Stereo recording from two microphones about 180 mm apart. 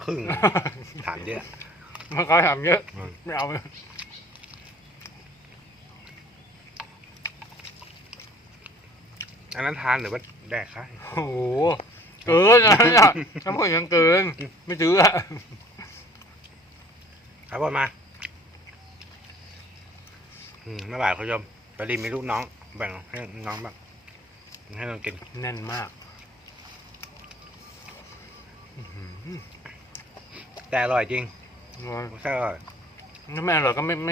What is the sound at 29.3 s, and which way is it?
Speech, 20° left (ahead or behind).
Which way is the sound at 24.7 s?
5° right (ahead or behind).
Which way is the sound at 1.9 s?
10° right (ahead or behind).